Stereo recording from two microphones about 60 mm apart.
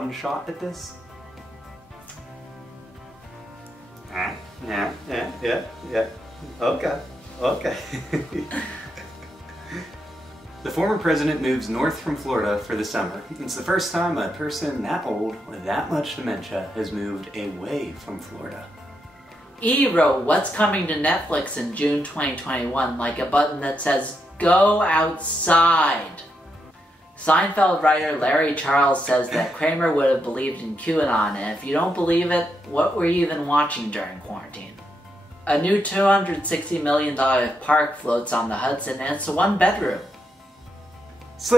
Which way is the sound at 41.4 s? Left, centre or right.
Centre.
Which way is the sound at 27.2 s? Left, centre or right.
Centre.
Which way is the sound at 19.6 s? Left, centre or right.
Left.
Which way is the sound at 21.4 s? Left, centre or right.
Centre.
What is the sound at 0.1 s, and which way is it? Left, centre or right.
Speech, centre.